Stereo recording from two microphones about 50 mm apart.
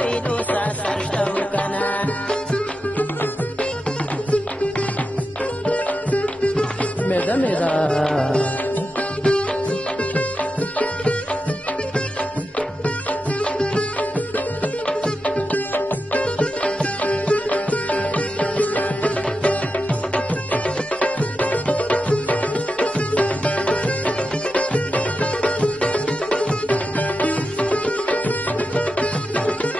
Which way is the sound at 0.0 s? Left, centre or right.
Left.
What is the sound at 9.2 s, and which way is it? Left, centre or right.
Music, left.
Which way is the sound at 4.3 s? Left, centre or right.
Left.